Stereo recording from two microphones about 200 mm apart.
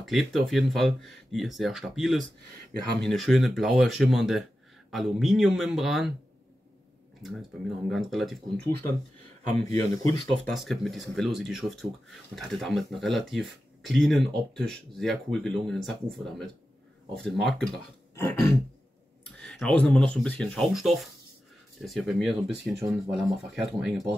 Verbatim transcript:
klebte auf jeden Fall, die sehr stabil ist. Wir haben hier eine schöne blaue, schimmernde Aluminiummembran. Das ist bei mir noch im ganz relativ guten Zustand. Haben hier eine Kunststoff-Dustcap mit diesem Velocity-Schriftzug und hatte damit einen relativ cleanen, optisch sehr cool gelungenen Subwoofer damit auf den Markt gebracht. Ja, außen haben wir noch so ein bisschen Schaumstoff. Der ist hier bei mir so ein bisschen schon, weil er mal verkehrt rum eingebaut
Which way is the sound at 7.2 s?
Centre (ahead or behind).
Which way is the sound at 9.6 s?
30° right (ahead or behind).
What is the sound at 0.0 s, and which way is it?
Speech, centre (ahead or behind).